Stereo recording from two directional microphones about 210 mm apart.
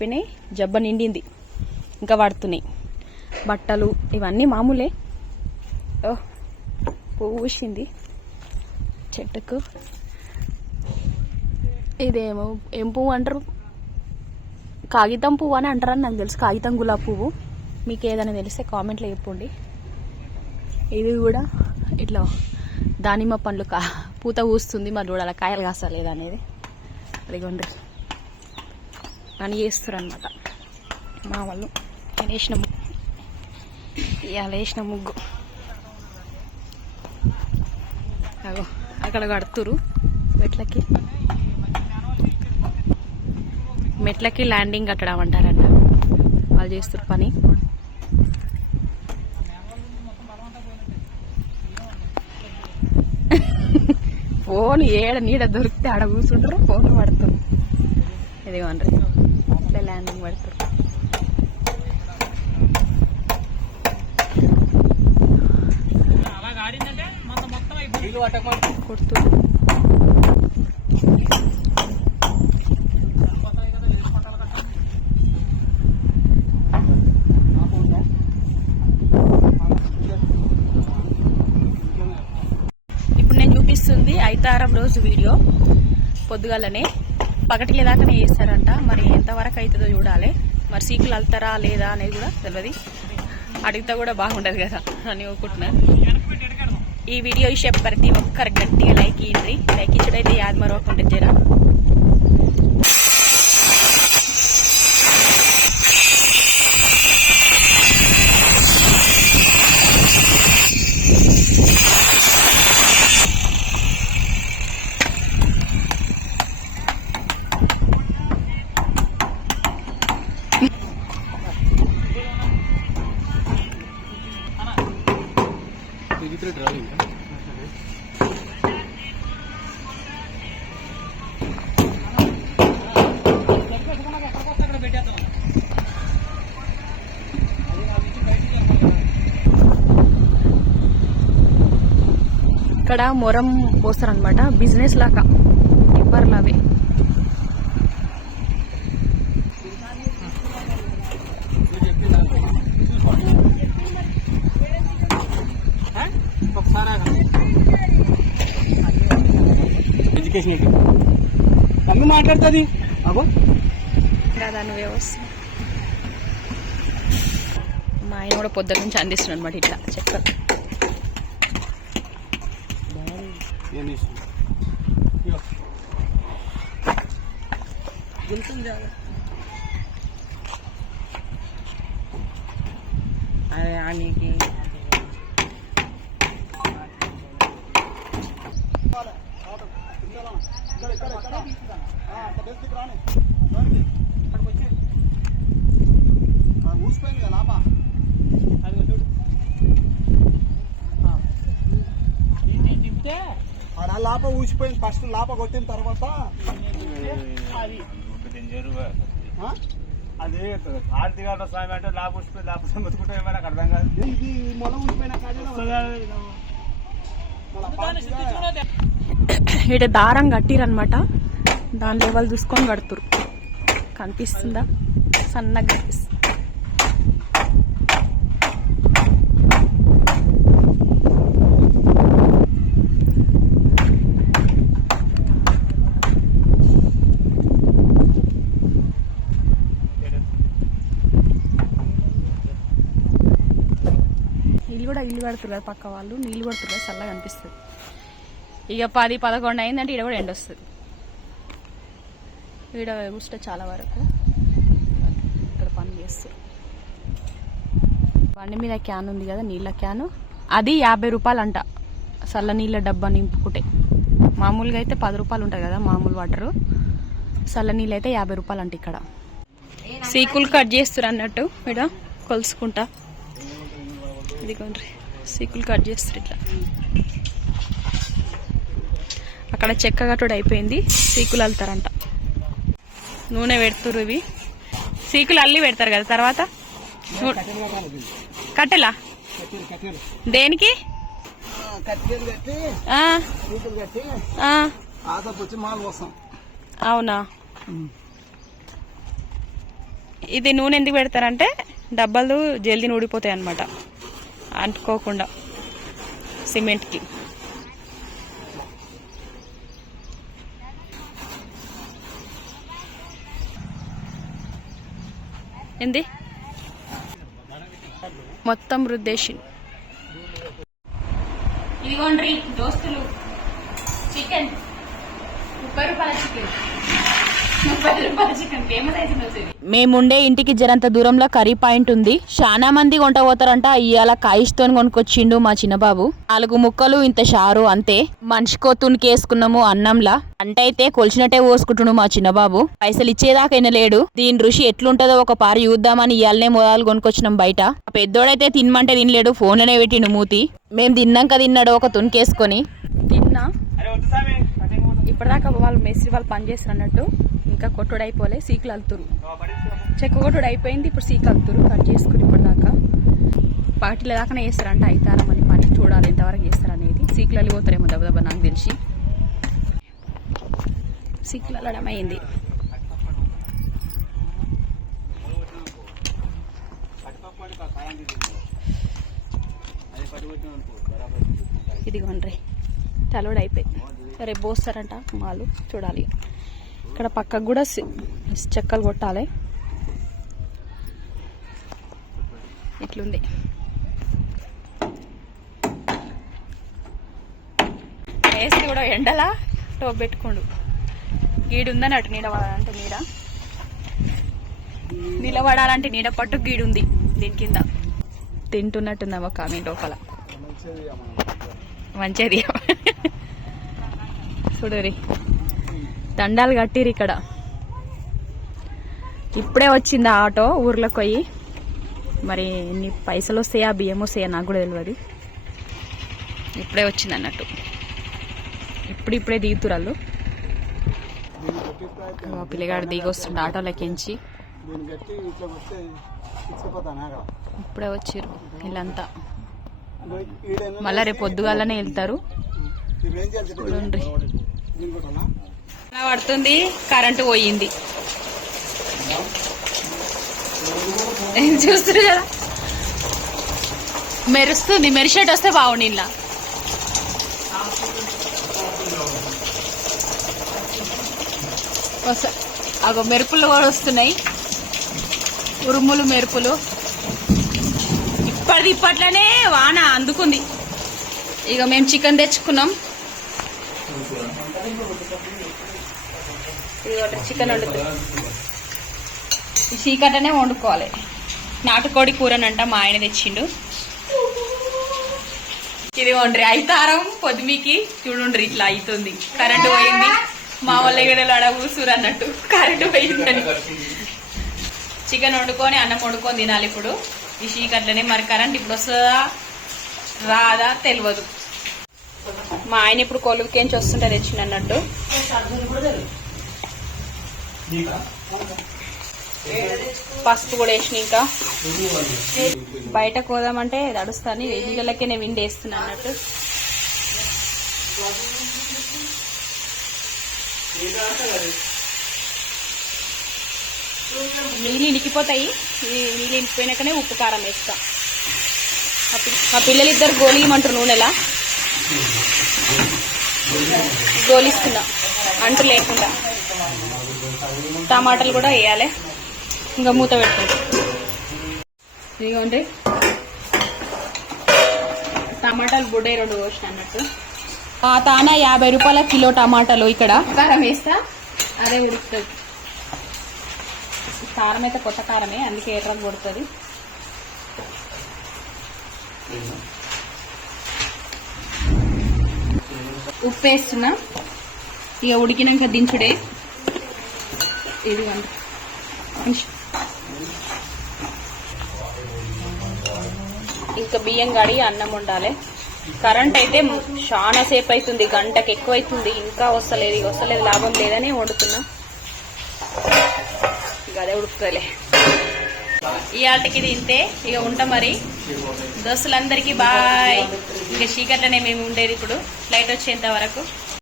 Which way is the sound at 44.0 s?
5° left (ahead or behind).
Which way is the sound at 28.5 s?
Centre (ahead or behind).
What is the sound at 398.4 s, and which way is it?
Speech, 10° left (ahead or behind).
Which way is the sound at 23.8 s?
Centre (ahead or behind).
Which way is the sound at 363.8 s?
Centre (ahead or behind).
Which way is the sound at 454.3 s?
Centre (ahead or behind).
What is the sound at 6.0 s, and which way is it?
Speech, 10° left (ahead or behind).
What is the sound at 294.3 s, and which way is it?
Speech, centre (ahead or behind).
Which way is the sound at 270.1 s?
Centre (ahead or behind).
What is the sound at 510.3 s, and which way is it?
A woman's voice, centre (ahead or behind).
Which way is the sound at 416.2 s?
Centre (ahead or behind).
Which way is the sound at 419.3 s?
10° left (ahead or behind).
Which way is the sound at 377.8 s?
5° left (ahead or behind).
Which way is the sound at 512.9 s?
5° left (ahead or behind).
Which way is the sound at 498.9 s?
5° left (ahead or behind).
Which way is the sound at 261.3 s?
Centre (ahead or behind).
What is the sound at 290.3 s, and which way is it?
Speech, centre (ahead or behind).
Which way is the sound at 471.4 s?
Centre (ahead or behind).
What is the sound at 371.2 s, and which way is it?
Speech, centre (ahead or behind).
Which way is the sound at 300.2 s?
Centre (ahead or behind).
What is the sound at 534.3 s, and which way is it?
Speech, centre (ahead or behind).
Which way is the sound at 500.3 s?
5° left (ahead or behind).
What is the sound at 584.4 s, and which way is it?
A woman's voice, 5° left (ahead or behind).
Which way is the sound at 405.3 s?
10° left (ahead or behind).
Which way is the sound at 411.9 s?
Centre (ahead or behind).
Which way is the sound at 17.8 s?
Centre (ahead or behind).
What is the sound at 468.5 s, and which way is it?
A woman's voice, 10° left (ahead or behind).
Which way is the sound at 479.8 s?
Centre (ahead or behind).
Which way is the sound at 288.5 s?
5° right (ahead or behind).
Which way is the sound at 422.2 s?
10° left (ahead or behind).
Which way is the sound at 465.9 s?
10° left (ahead or behind).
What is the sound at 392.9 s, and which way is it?
Speech, centre (ahead or behind).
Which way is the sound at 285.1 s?
5° right (ahead or behind).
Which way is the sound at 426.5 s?
Centre (ahead or behind).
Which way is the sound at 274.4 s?
5° right (ahead or behind).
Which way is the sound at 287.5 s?
35° right (ahead or behind).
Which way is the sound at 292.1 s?
Centre (ahead or behind).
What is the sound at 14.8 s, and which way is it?
A woman's voice, 5° right (ahead or behind).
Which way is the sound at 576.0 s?
5° left (ahead or behind).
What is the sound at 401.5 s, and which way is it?
Speech, centre (ahead or behind).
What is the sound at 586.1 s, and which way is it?
A woman's voice, centre (ahead or behind).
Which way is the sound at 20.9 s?
10° right (ahead or behind).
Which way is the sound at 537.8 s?
5° left (ahead or behind).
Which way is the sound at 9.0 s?
5° left (ahead or behind).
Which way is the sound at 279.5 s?
5° right (ahead or behind).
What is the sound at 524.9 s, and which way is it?
Speech, centre (ahead or behind).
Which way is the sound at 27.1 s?
10° left (ahead or behind).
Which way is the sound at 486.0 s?
Centre (ahead or behind).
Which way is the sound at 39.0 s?
5° left (ahead or behind).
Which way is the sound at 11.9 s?
5° right (ahead or behind).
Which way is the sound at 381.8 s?
Centre (ahead or behind).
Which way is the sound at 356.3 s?
10° right (ahead or behind).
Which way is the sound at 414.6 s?
5° left (ahead or behind).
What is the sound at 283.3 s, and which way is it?
Speech, centre (ahead or behind).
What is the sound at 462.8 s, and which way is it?
A woman's voice, 15° left (ahead or behind).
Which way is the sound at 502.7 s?
5° left (ahead or behind).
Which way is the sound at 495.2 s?
Centre (ahead or behind).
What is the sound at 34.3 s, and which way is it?
A woman's voice, centre (ahead or behind).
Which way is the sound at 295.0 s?
10° right (ahead or behind).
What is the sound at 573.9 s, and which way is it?
A woman's voice, 10° left (ahead or behind).